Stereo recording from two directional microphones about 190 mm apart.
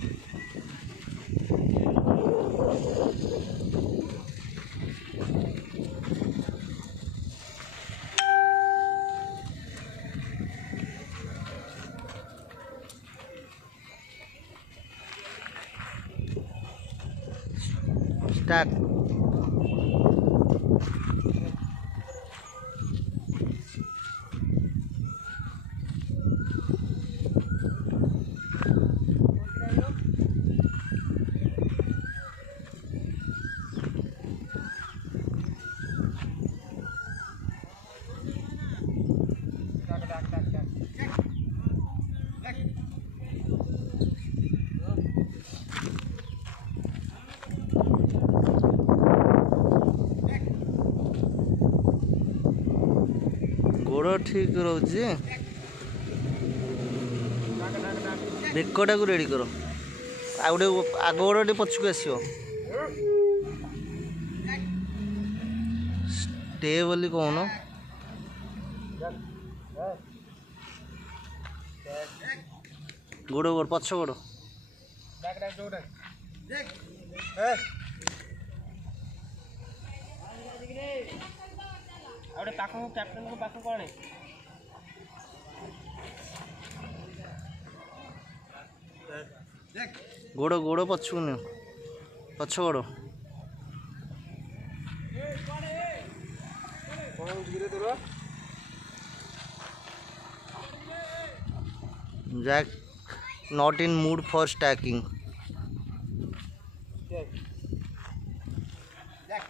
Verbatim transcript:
Start. गोड़ ठीक रोचे बेकटा को रेडी कर आगे गोटे पछक आसो स्टे बोली कौन गोड़ गोड़ पछ गोड़ आउटे पाखो कैप्टन को पाखो कोने गोड़ गोड़ पछु न पछ गोड़ Jack not in mood for stacking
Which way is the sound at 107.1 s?
5° right (ahead or behind).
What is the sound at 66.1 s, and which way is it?
Speech, centre (ahead or behind).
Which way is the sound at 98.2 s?
40° right (ahead or behind).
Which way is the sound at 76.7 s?
Centre (ahead or behind).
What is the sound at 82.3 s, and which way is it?
Speech, 5° right (ahead or behind).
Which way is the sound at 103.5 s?
Centre (ahead or behind).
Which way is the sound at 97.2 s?
5° right (ahead or behind).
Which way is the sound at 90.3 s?
Centre (ahead or behind).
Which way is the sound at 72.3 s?
50° right (ahead or behind).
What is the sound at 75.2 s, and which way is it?
Speech, centre (ahead or behind).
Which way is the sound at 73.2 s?
Centre (ahead or behind).